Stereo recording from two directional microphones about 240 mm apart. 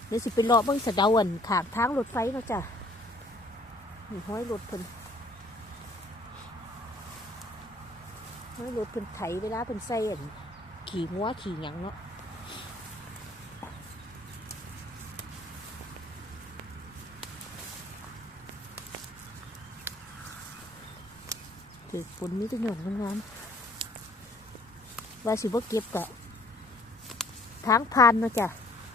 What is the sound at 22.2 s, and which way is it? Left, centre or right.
Speech, centre.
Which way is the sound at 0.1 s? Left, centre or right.
Centre.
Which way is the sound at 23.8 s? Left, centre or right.
Right.